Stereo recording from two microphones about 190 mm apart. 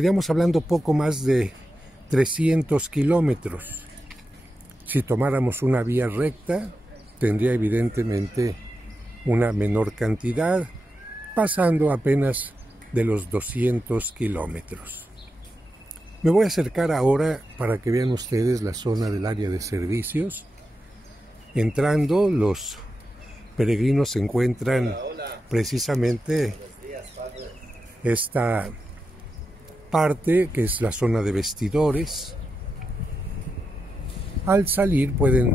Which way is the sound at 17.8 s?
20° right (ahead or behind).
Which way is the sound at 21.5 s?
5° right (ahead or behind).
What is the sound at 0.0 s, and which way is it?
Speech, centre (ahead or behind).